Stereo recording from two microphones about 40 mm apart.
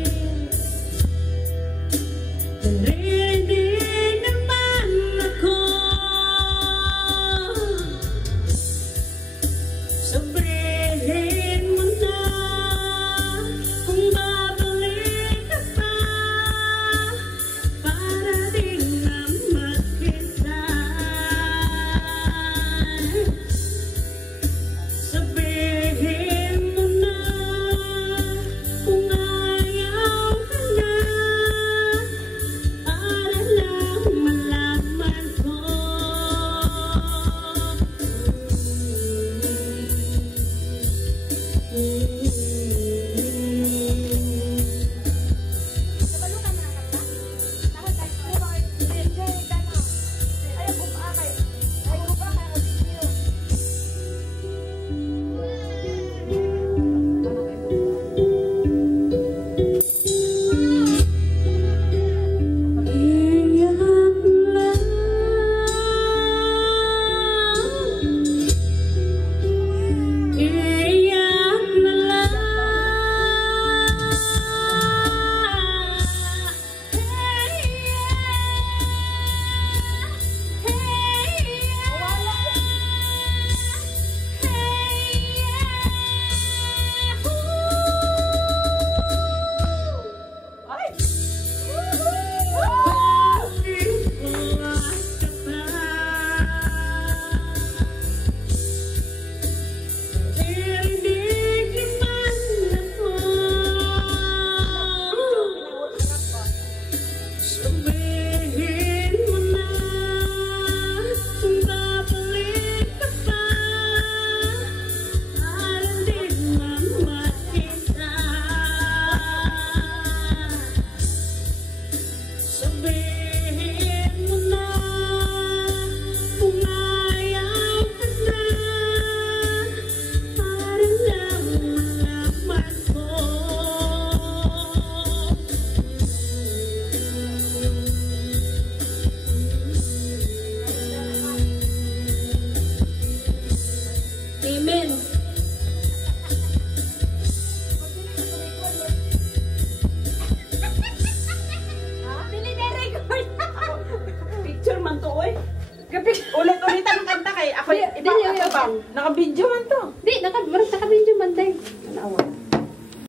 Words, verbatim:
Ulit-ulitan ang kanta kay ako ibang bang. Naka-video man to. Di, naka-video man tayo. Naawan.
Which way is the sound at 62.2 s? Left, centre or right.
Centre.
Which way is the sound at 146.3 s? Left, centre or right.
Centre.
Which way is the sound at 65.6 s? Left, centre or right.
Left.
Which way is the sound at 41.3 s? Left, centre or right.
Centre.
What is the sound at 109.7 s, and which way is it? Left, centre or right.
Music, centre.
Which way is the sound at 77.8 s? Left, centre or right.
Left.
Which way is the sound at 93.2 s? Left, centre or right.
Centre.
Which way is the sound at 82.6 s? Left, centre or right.
Left.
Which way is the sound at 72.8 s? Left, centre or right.
Left.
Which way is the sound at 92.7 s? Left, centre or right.
Centre.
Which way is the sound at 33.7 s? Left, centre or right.
Left.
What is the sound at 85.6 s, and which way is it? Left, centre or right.
Music, left.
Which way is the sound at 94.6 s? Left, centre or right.
Left.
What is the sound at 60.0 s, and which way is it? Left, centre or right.
Music, left.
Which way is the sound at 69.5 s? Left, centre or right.
Centre.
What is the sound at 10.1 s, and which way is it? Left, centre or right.
Music, centre.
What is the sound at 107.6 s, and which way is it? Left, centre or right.
Music, left.